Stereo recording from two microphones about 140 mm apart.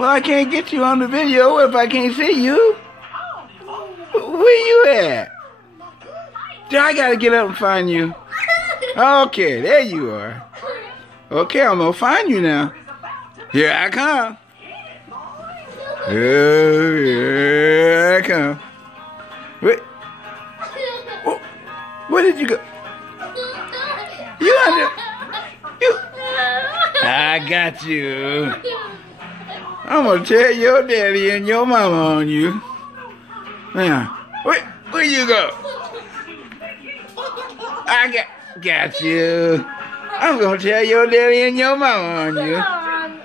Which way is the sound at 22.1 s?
10° left (ahead or behind).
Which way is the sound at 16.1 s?
10° left (ahead or behind).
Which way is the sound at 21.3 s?
15° left (ahead or behind).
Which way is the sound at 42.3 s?
15° right (ahead or behind).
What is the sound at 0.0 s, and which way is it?
Speech, centre (ahead or behind).